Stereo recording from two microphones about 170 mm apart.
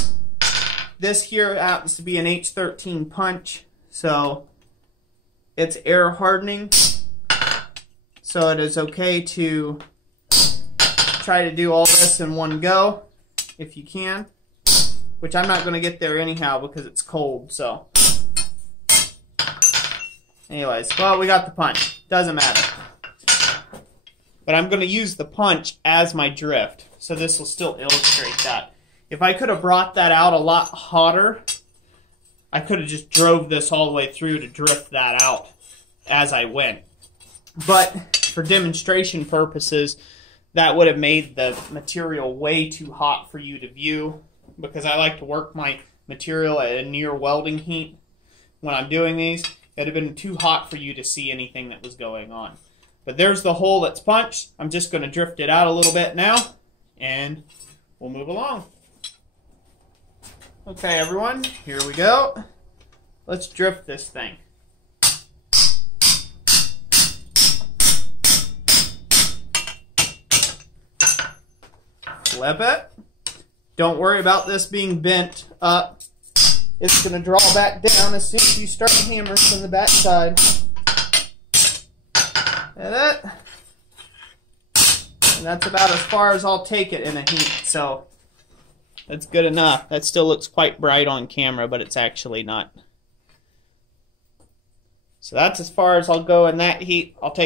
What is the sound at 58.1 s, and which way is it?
Speech, 50° left (ahead or behind).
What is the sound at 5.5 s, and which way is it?
Speech, 20° left (ahead or behind).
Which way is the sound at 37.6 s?
10° left (ahead or behind).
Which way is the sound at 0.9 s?
20° left (ahead or behind).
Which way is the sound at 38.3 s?
25° left (ahead or behind).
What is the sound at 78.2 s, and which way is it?
Coin, 20° left (ahead or behind).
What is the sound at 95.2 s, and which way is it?
Speech, 30° left (ahead or behind).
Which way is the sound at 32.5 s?
40° left (ahead or behind).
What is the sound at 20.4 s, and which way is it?
Speech, 15° left (ahead or behind).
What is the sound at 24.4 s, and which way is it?
Speech, 35° left (ahead or behind).